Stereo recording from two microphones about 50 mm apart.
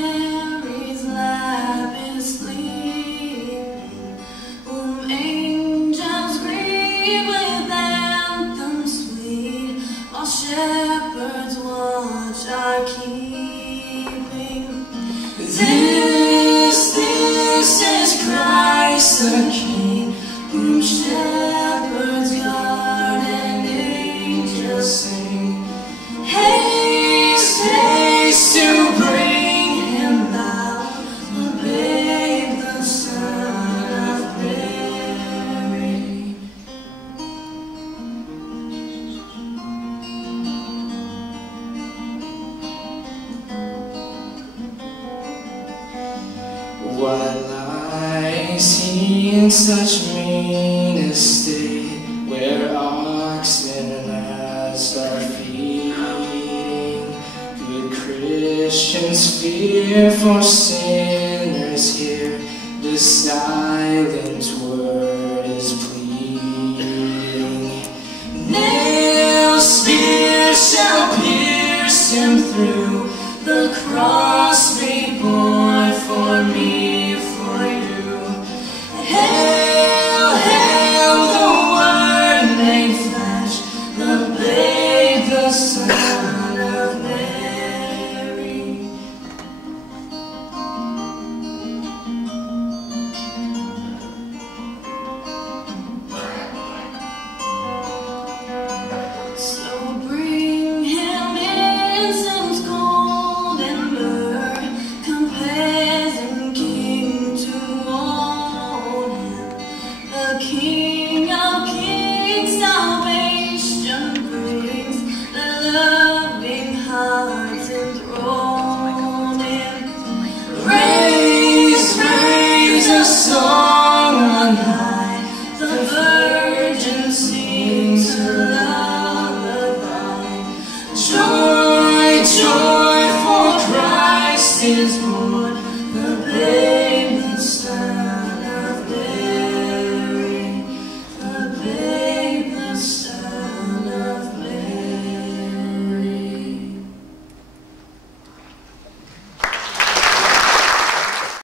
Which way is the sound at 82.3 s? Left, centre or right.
Centre.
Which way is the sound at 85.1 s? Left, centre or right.
Centre.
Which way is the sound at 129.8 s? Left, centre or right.
Left.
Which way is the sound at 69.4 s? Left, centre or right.
Left.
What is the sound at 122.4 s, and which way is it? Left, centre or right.
A capella, left.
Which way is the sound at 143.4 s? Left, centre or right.
Centre.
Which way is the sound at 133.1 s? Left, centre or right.
Centre.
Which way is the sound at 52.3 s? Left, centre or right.
Centre.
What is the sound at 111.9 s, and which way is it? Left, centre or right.
A capella, left.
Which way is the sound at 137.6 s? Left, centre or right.
Centre.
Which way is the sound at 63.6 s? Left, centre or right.
Centre.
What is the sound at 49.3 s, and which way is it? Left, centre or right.
Music, centre.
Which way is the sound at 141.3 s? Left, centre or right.
Centre.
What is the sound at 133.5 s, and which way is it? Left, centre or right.
A capella, left.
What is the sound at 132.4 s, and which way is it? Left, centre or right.
A capella, centre.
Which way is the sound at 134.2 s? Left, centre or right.
Centre.